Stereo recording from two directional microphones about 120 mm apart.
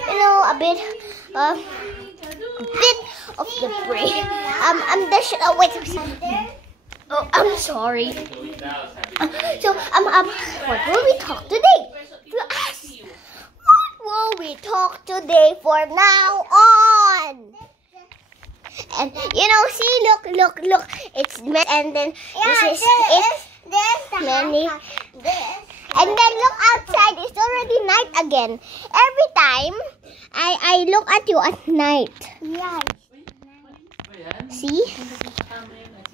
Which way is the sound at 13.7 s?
15° right (ahead or behind).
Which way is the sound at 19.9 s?
45° right (ahead or behind).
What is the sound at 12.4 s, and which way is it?
Sneeze, centre (ahead or behind).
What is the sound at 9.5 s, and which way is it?
A child's voice, 15° right (ahead or behind).